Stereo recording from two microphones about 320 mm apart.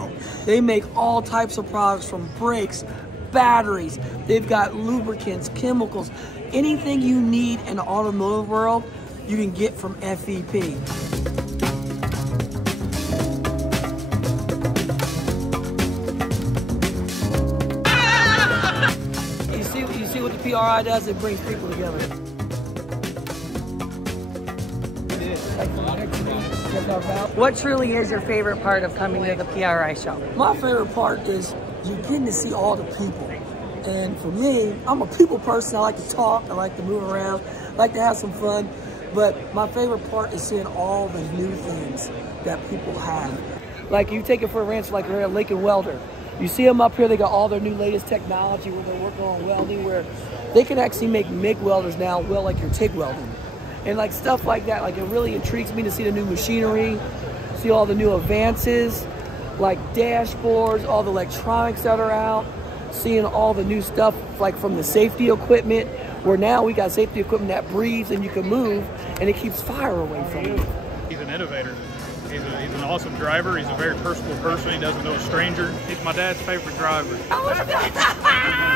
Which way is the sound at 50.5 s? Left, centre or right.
Centre.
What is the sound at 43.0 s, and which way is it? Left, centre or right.
Speech, centre.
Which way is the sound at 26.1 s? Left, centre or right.
Centre.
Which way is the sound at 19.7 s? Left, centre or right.
Centre.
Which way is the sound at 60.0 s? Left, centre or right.
Centre.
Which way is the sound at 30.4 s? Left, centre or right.
Centre.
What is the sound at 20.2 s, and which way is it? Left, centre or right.
Speech, centre.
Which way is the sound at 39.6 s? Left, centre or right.
Centre.